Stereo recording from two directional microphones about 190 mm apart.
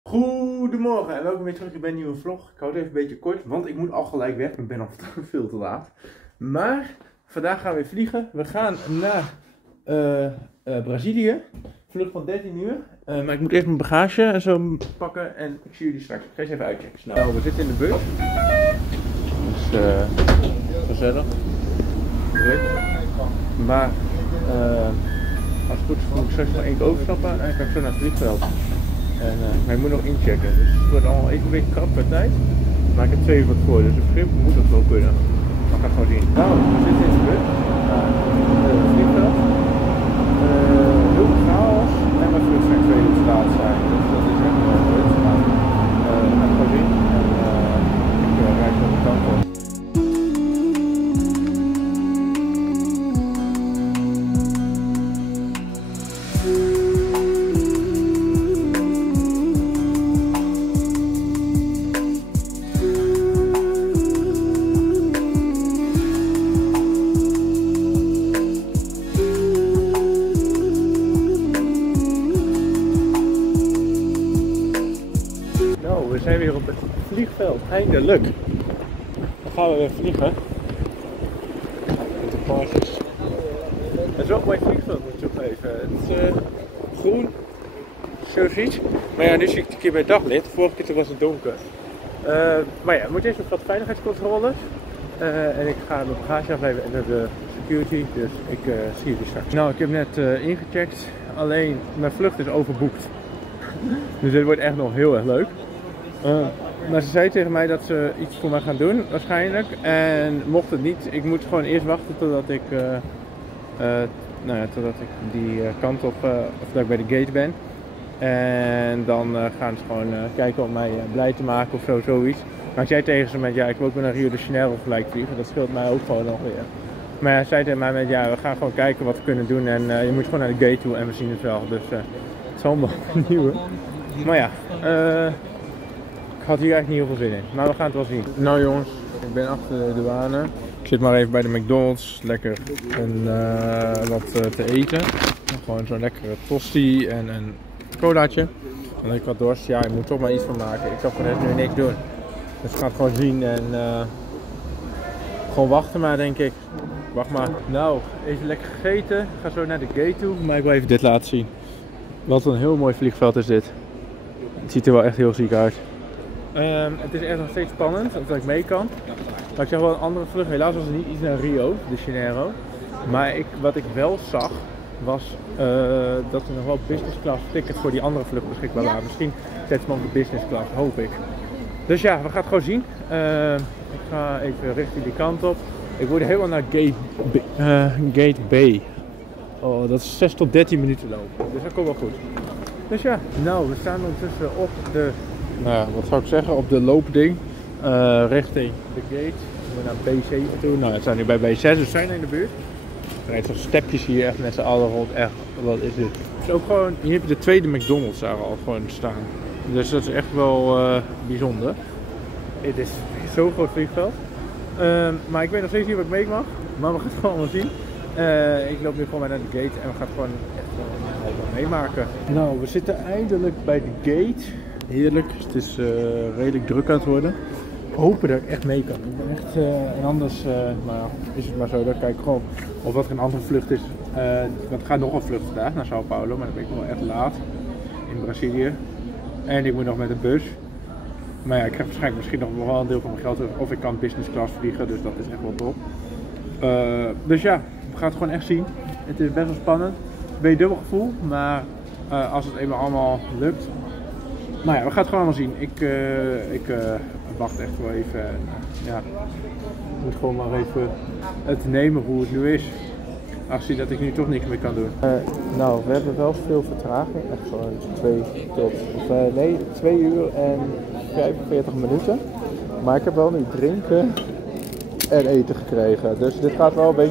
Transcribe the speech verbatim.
Goedemorgen en welkom weer terug bij een nieuwe vlog. Ik hou het even een beetje kort, want ik moet al gelijk weg. Ik ben al veel te laat. Maar vandaag gaan we weer vliegen. We gaan naar uh, uh, Brazilië. Vlucht van dertien uur. Uh, maar ik moet even mijn bagage en zo pakken en ik zie jullie straks. Ik ga eens even uitchecken. Nou, we zitten in de bus. Dus uh, gezellig. Druk. Maar uh, als het goed is moet ik straks nog één keer overstappen en dan kan ik zo naar het vliegveld. En, uh, maar ik moet nog inchecken, dus het wordt allemaal even een beetje krap per tijd. Maar ik heb twee uur wat voor, dus in principe moet het wel kunnen. Maar ik ga het gewoon zien. Nou, we zitten in de bus. Uh, het vliegveld. Uh, heel veel chaos. En mijn vlucht zijn twee uur te laat zijn. Dus dat is echt wel leuk. Maar uh, we gaan het gewoon zien. En uh, ik uh, rijd op de kant op. We zijn weer op het vliegveld, eindelijk. Dan gaan we weer vliegen. Met de pasjes. Het is wel een mooi vliegveld, moet ik toegeven. Het is uh, groen, zoiets. Maar ja, nu zie ik het een keer bij daglicht. Vorige keer was het donker. Uh, maar ja, we moeten eerst nog wat veiligheidscontroles. Uh, en ik ga mijn bagage afgeven en naar de security. Dus ik uh, zie jullie straks. Nou, ik heb net uh, ingecheckt. Alleen mijn vlucht is overboekt. Dus dit wordt echt nog heel erg leuk. Uh, maar ze zei tegen mij dat ze iets voor mij gaan doen, waarschijnlijk. En mocht het niet, ik moet gewoon eerst wachten totdat ik, uh, uh, nou ja, totdat ik die uh, kant op, uh, of dat ik bij de gate ben. En dan uh, gaan ze gewoon uh, kijken om mij uh, blij te maken of zo, zoiets. Maar ik zei tegen ze met, ja, ik wil ook weer naar Rio de Janeiro gelijk vliegen, dat scheelt mij ook gewoon nog weer. Maar ja, ze zei tegen mij met, ja, we gaan gewoon kijken wat we kunnen doen en uh, je moet gewoon naar de gate toe en we zien het wel. Dus uh, het is allemaal nieuw. Maar ja, uh, ik had hier eigenlijk niet heel veel zin in, maar we gaan het wel zien. Nou jongens, ik ben achter de douane. Ik zit maar even bij de McDonald's, lekker en, uh, wat uh, te eten. Gewoon zo'n lekkere tosti en een colaatje. En dan ik wat dorst, ja, ik moet toch maar iets van maken. Ik kan voor net nu niks doen. Dus ik ga het gewoon zien en uh, gewoon wachten maar, denk ik. Wacht maar. Nou, even lekker gegeten. Ik ga zo naar de gate toe, maar ik wil even dit laten zien. Wat een heel mooi vliegveld is dit. Het ziet er wel echt heel ziek uit. Um, het is echt nog steeds spannend dat ik mee kan. Maar ik zeg wel een andere vlucht. Helaas was het niet iets naar Rio de Janeiro. Maar ik, wat ik wel zag was uh, dat er nog wel business class tickets voor die andere vlucht beschikbaar waren. Misschien zet ze hem op de business class, hoop ik. Dus ja, we gaan het gewoon zien. Uh, ik ga even richting die kant op. Ik word helemaal naar Gate B. Uh, Gate B. Oh, dat is zes tot dertien minuten lopen. Dus dat komt wel goed. Dus ja, nou, we staan ondertussen op de, nou ja, wat zou ik zeggen, op de loopding. Uh, richting de gate. We gaan naar B zeven toe. Nou, we zijn nu bij B zes, dus we zijn in de buurt. Er rijdt zo'n stepjes hier echt met z'n allen rond. Echt, wat is dit? Het is ook gewoon, hier heb je de tweede McDonald's daar al gewoon staan. Dus dat is echt wel uh, bijzonder. Het is zo'n groot vliegveld. Uh, maar ik weet nog steeds niet wat ik mee mag. Maar we gaan het gewoon allemaal zien. Uh, ik loop nu gewoon naar de gate en we gaan het gewoon echt gewoon meemaken. Nou, we zitten eindelijk bij de gate. Heerlijk, het is uh, redelijk druk aan het worden. Hopen dat ik echt mee kan. Ik ben echt, uh, en anders uh, nou, is het maar zo, dan kijk ik gewoon of wat er een andere vlucht is. Uh, want er gaat nog een vlucht vandaag naar Sao Paulo, maar dan ben ik wel echt laat in Brazilië. En ik moet nog met de bus. Maar ja, ik krijg waarschijnlijk misschien nog wel een deel van mijn geld terug. Of ik kan business class vliegen, dus dat is echt wel top. Uh, dus ja, we gaan het gewoon echt zien. Het is best wel spannend. Een beetje dubbel gevoel, maar uh, als het eenmaal allemaal lukt. Nou ja, we gaan het gewoon allemaal zien. Ik, uh, ik uh, wacht echt wel even. Uh, ja, ik moet gewoon maar even het nemen hoe het nu is. Aangezien dat ik nu toch niks meer kan doen. Uh, nou, we hebben wel veel vertraging. Echt gewoon twee tot, of, uh, nee, twee uur en vijfenveertig minuten. Maar ik heb wel nu drinken en eten gekregen. Dus dit gaat wel een beetje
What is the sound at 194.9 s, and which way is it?
Speech, 10° left (ahead or behind).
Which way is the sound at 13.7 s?
15° left (ahead or behind).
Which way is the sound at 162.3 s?
25° left (ahead or behind).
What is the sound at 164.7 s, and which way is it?
Speech, 5° left (ahead or behind).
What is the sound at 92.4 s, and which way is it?
Speech, 15° left (ahead or behind).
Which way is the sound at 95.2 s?
10° left (ahead or behind).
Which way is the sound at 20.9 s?
45° left (ahead or behind).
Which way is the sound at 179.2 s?
15° left (ahead or behind).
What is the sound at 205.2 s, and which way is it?
Speech, 10° left (ahead or behind).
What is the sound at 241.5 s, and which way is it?
Speech, 10° left (ahead or behind).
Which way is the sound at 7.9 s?
20° left (ahead or behind).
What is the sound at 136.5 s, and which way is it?
Speech, 20° left (ahead or behind).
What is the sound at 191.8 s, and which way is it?
Speech, 20° left (ahead or behind).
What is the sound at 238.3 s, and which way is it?
Speech, 5° left (ahead or behind).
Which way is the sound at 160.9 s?
35° left (ahead or behind).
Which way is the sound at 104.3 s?
10° left (ahead or behind).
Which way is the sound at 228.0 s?
10° left (ahead or behind).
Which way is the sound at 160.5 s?
55° left (ahead or behind).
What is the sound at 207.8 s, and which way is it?
Speech, centre (ahead or behind).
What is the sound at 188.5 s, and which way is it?
Speech, 50° right (ahead or behind).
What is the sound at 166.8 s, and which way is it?
Speech, 15° left (ahead or behind).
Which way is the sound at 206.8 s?
Centre (ahead or behind).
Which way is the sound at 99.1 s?
5° left (ahead or behind).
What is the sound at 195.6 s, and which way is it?
Speech, centre (ahead or behind).